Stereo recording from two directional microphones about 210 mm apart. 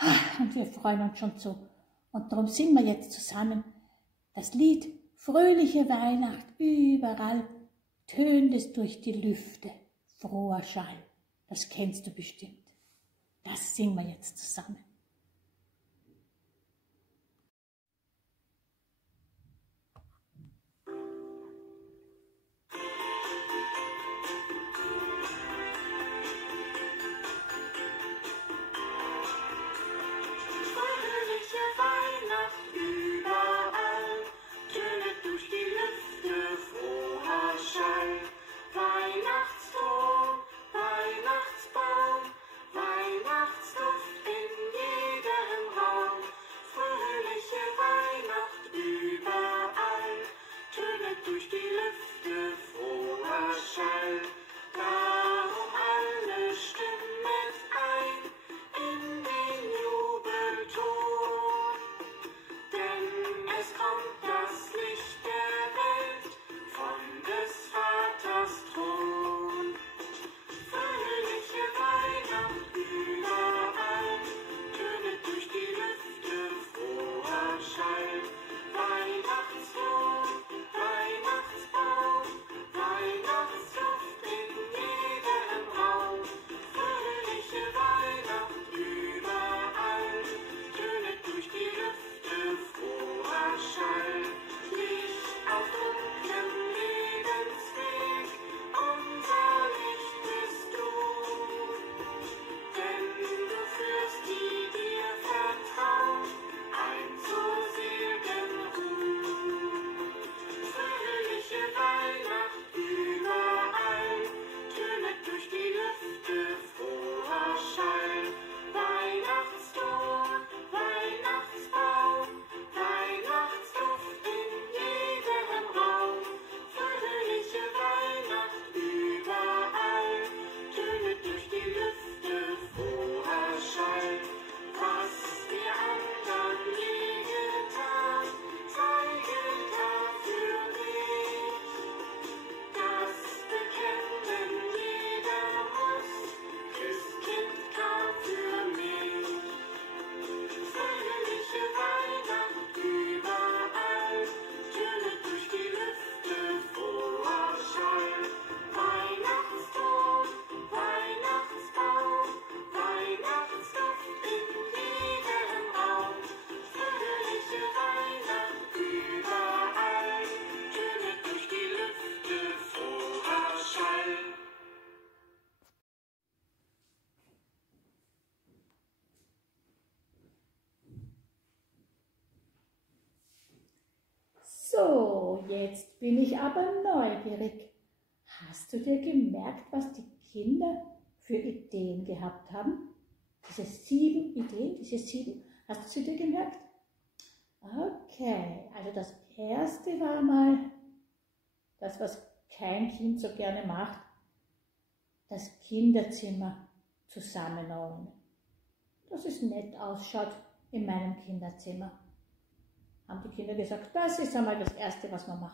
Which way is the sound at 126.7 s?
30° right (ahead or behind).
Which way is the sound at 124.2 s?
30° right (ahead or behind).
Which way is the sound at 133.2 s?
30° right (ahead or behind).